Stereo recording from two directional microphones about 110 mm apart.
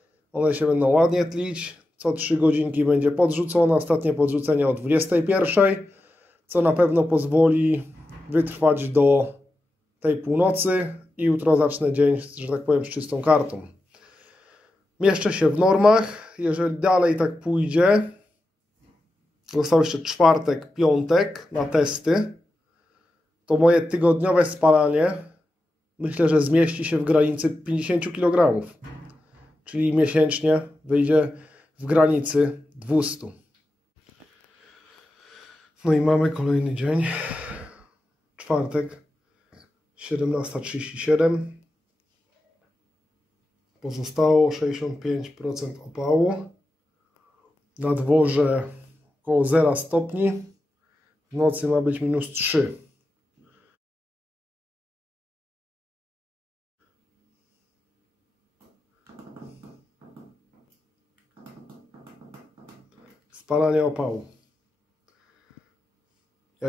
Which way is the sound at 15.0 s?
10° right (ahead or behind).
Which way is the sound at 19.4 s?
5° right (ahead or behind).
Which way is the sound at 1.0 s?
5° right (ahead or behind).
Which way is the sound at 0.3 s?
15° right (ahead or behind).